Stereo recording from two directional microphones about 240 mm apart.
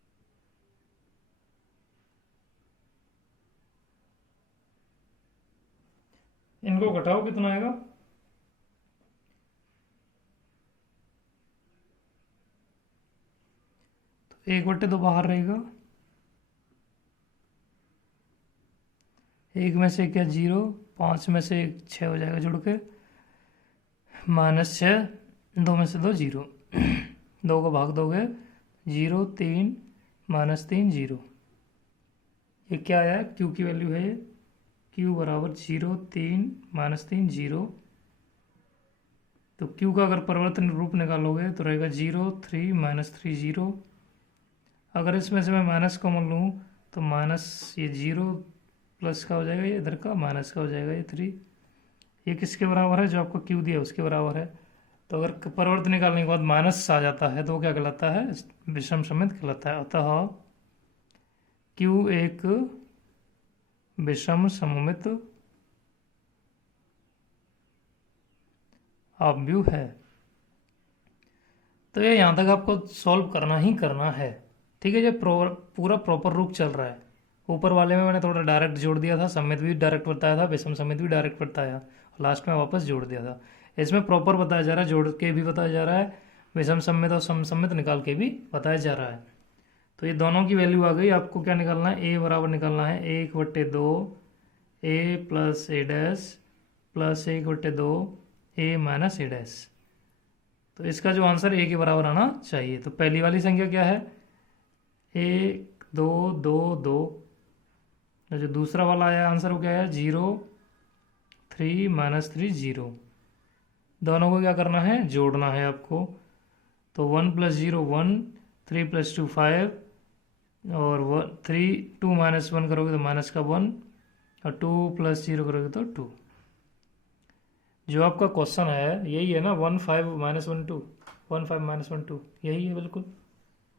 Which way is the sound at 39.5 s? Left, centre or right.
Left.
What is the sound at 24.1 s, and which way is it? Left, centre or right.
Speech, left.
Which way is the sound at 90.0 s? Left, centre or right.
Left.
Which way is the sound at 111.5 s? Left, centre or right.
Left.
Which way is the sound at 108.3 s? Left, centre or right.
Left.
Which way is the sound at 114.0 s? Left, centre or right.
Left.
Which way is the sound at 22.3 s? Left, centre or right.
Left.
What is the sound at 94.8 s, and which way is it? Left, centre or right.
A man's voice, left.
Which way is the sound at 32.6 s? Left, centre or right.
Left.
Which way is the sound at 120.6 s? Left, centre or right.
Left.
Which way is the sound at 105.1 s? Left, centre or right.
Left.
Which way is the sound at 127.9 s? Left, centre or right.
Left.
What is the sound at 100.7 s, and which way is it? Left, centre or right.
A man's voice, left.